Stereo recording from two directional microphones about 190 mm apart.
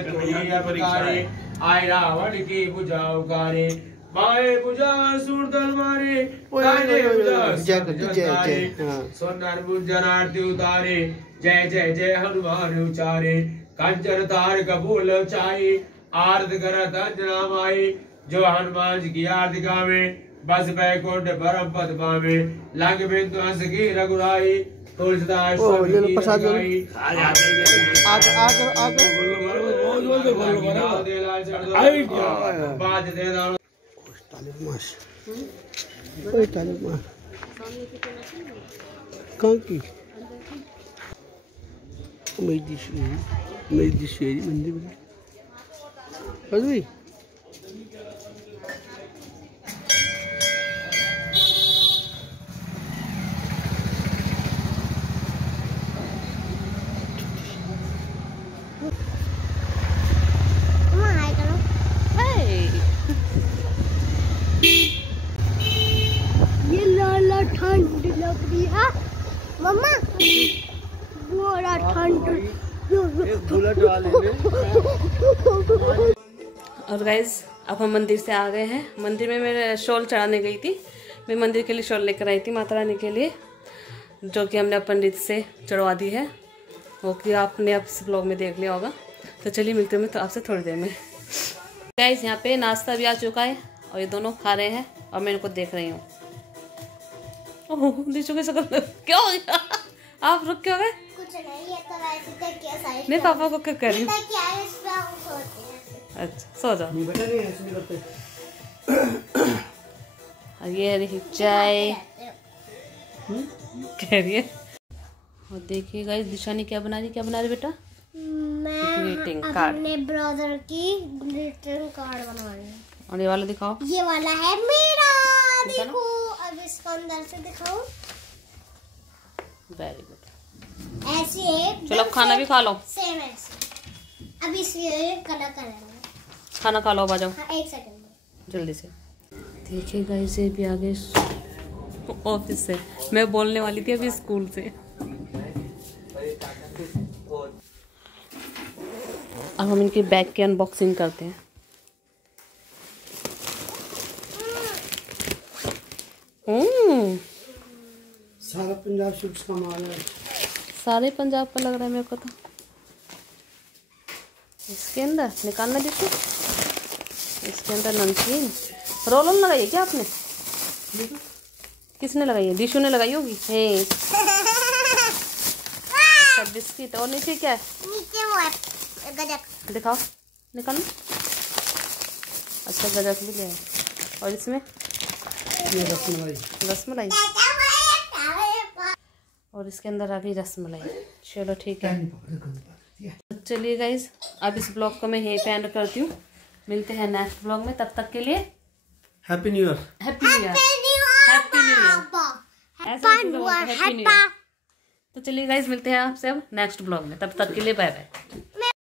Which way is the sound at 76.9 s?
5° left (ahead or behind).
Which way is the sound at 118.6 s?
20° right (ahead or behind).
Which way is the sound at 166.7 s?
45° right (ahead or behind).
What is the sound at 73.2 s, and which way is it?
Speech, 60° right (ahead or behind).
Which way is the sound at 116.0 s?
Centre (ahead or behind).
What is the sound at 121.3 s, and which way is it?
Speech, 15° right (ahead or behind).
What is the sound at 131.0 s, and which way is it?
Child singing, 25° right (ahead or behind).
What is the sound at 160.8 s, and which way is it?
Speech, 20° right (ahead or behind).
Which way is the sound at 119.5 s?
5° right (ahead or behind).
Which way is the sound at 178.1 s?
10° right (ahead or behind).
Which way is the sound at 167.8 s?
Centre (ahead or behind).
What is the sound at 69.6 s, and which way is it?
Child singing, 15° right (ahead or behind).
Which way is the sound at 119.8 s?
20° right (ahead or behind).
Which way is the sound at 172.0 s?
10° right (ahead or behind).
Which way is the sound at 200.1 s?
20° right (ahead or behind).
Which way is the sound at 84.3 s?
5° left (ahead or behind).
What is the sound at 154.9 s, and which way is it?
Crumpling, 25° right (ahead or behind).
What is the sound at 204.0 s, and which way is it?
Speech, 20° right (ahead or behind).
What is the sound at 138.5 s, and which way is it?
A woman's voice, 5° right (ahead or behind).